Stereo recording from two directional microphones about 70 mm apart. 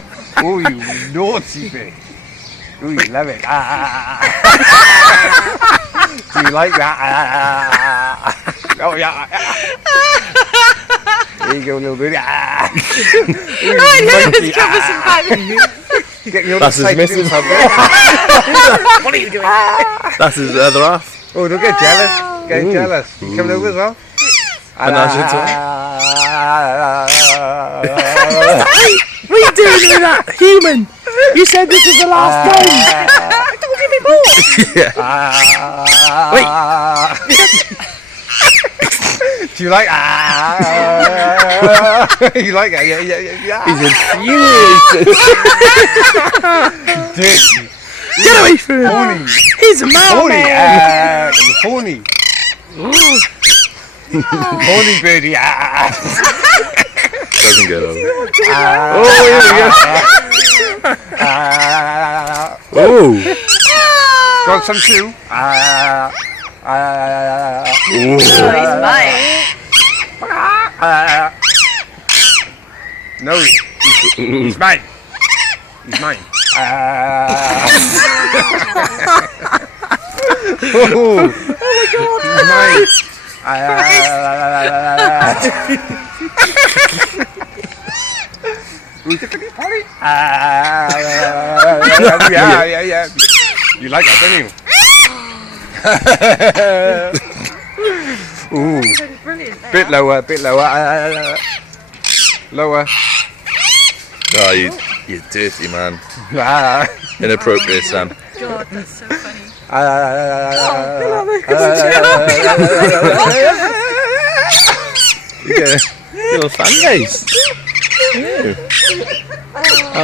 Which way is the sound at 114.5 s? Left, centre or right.
Right.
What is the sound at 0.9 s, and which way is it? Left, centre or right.
Speech, right.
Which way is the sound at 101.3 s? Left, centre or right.
Right.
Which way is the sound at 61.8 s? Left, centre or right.
Centre.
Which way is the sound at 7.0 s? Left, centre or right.
Right.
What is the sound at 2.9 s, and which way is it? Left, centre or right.
Speech, right.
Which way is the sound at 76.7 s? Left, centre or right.
Centre.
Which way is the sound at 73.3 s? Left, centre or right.
Right.